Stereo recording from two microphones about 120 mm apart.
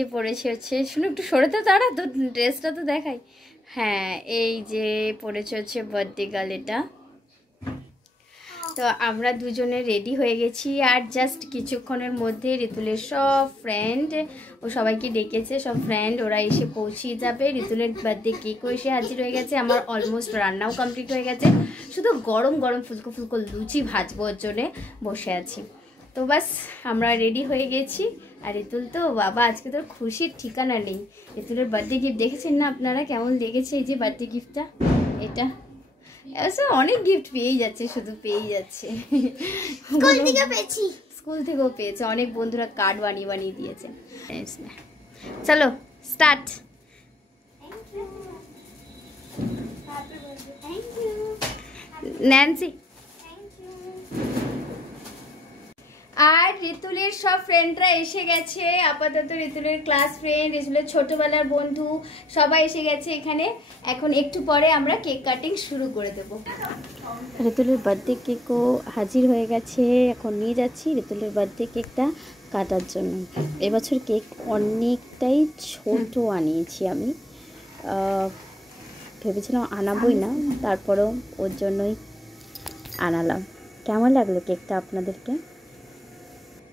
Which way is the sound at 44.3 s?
5° left (ahead or behind).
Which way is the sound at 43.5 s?
25° left (ahead or behind).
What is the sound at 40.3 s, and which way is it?
A child's voice, 25° right (ahead or behind).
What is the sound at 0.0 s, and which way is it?
Speech, 5° right (ahead or behind).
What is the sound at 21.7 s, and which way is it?
A woman's voice, 15° left (ahead or behind).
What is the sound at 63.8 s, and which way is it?
A woman's voice, 35° left (ahead or behind).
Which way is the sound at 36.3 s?
25° left (ahead or behind).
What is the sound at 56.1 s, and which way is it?
A woman's voice, 30° left (ahead or behind).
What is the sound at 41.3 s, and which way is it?
A woman's voice, 25° left (ahead or behind).